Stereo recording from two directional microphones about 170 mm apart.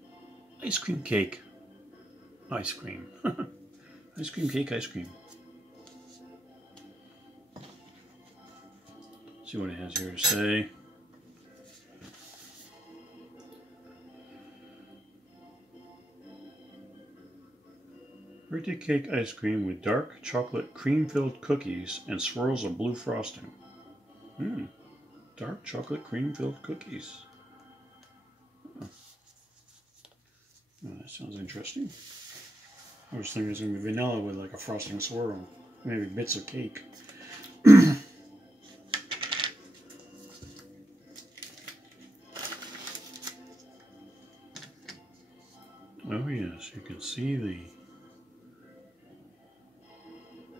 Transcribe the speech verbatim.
Ice cream cake. Ice cream. Ice cream cake, ice cream. See what it has here to say. Birthday cake ice cream with dark chocolate cream-filled cookies and swirls of blue frosting. Mmm, dark chocolate cream-filled cookies. Oh. Well, that sounds interesting. I was thinking it's going to be vanilla with like a frosting swirl. Maybe bits of cake. Oh yes, you can see the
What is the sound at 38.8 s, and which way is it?
Typing, 30° right (ahead or behind).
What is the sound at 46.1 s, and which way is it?
Speech, 5° right (ahead or behind).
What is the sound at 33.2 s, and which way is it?
Speech, 15° right (ahead or behind).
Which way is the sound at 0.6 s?
5° right (ahead or behind).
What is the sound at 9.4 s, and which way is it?
Cutlery, 5° right (ahead or behind).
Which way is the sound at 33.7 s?
15° right (ahead or behind).